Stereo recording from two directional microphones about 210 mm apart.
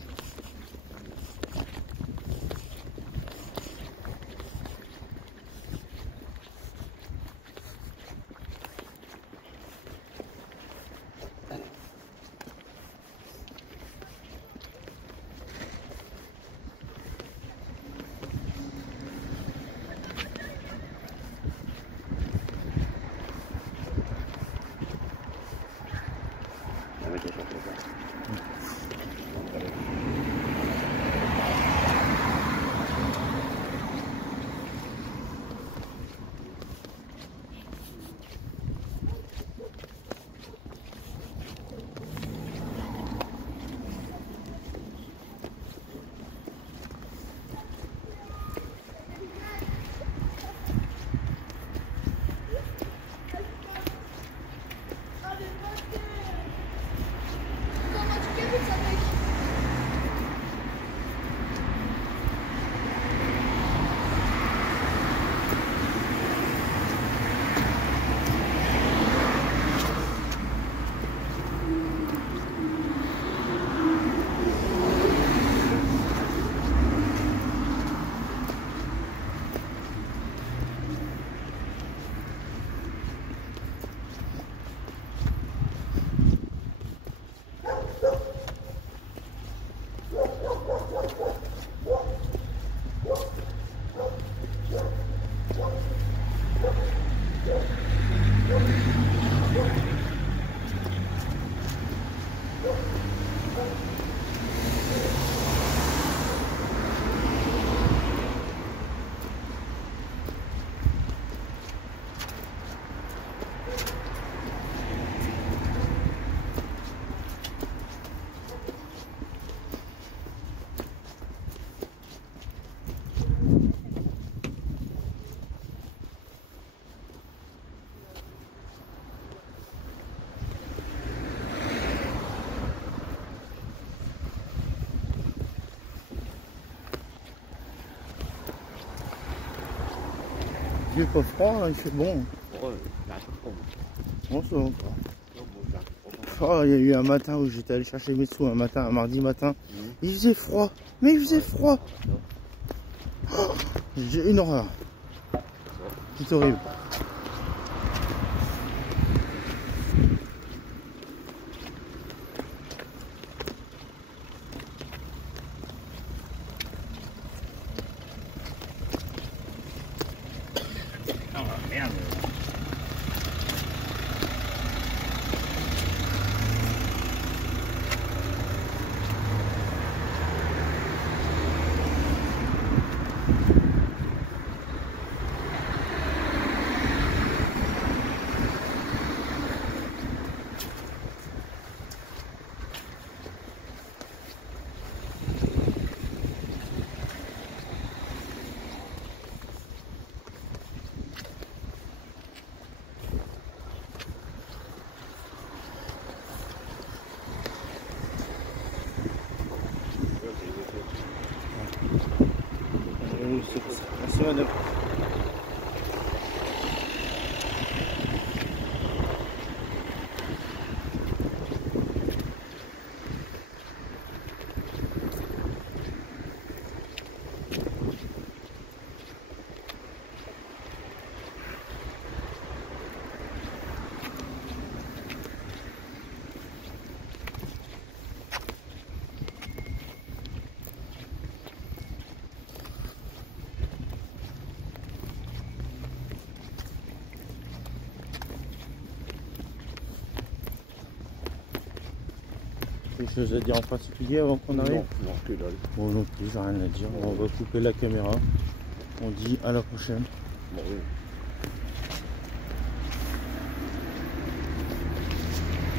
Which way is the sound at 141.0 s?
15° left (ahead or behind).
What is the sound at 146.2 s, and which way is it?
Speech, 15° left (ahead or behind).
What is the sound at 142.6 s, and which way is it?
Speech, 5° right (ahead or behind).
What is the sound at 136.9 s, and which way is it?
Boat, 10° right (ahead or behind).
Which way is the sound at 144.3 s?
15° left (ahead or behind).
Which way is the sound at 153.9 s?
15° left (ahead or behind).